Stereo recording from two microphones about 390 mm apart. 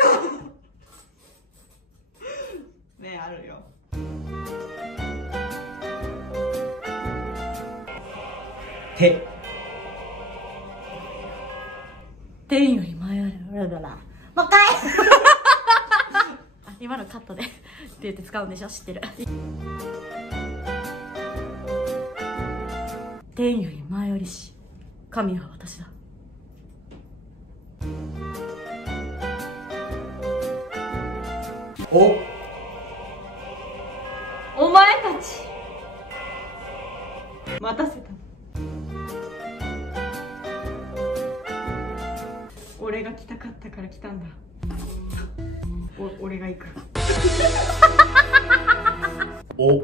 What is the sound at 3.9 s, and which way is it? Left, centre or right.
Music, centre.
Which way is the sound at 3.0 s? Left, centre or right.
Left.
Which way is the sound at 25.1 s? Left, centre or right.
Centre.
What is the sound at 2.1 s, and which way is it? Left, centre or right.
Gasp, left.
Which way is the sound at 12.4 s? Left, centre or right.
Centre.